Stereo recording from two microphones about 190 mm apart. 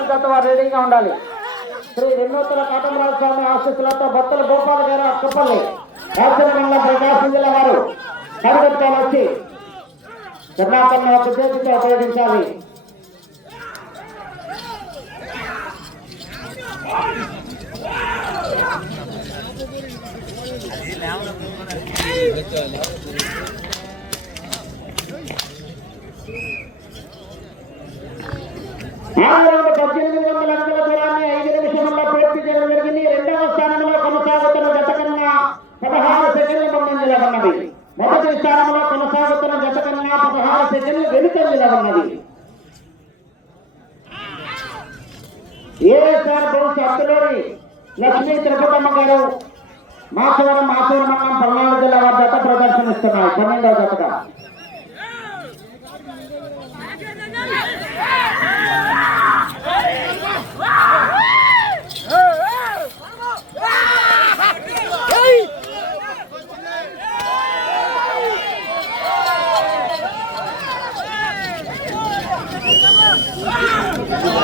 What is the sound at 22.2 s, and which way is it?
Speech, 35° left (ahead or behind).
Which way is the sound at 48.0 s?
40° left (ahead or behind).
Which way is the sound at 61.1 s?
20° left (ahead or behind).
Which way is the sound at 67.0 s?
40° right (ahead or behind).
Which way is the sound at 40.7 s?
40° left (ahead or behind).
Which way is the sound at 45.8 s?
40° left (ahead or behind).